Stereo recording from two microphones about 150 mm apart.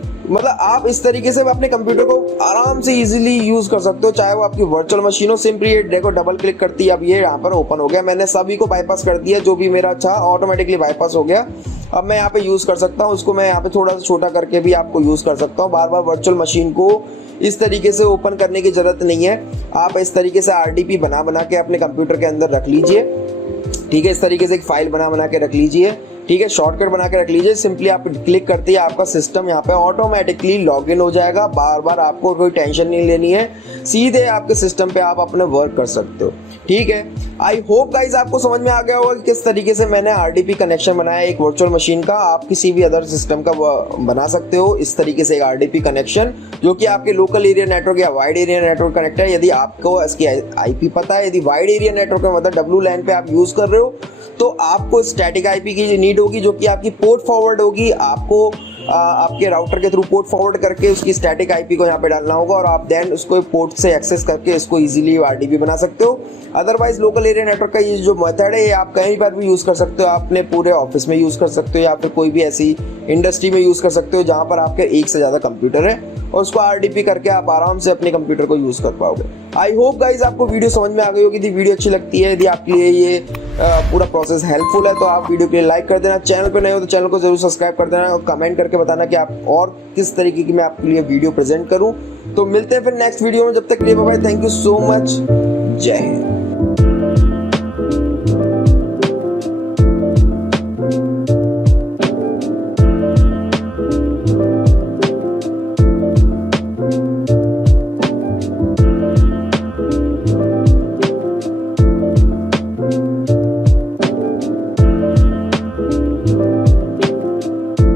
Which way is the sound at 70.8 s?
50° left (ahead or behind).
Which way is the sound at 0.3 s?
50° left (ahead or behind).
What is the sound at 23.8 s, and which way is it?
Speech, 50° left (ahead or behind).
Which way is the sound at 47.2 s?
50° left (ahead or behind).